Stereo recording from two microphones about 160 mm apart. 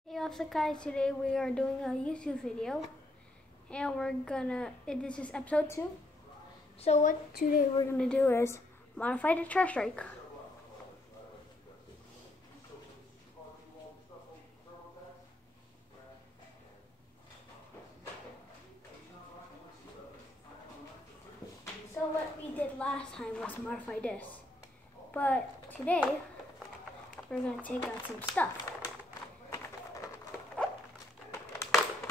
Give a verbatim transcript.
Hey, what's up guys, today we are doing a YouTube video and we're gonna, this is episode two. So what today we're gonna do is modify the Char Strike. So what we did last time was modify this, but today we're gonna take out some stuff.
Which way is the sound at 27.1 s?
10° left (ahead or behind).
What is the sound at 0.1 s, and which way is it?
A woman's voice, centre (ahead or behind).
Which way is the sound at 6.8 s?
45° left (ahead or behind).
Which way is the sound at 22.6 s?
5° left (ahead or behind).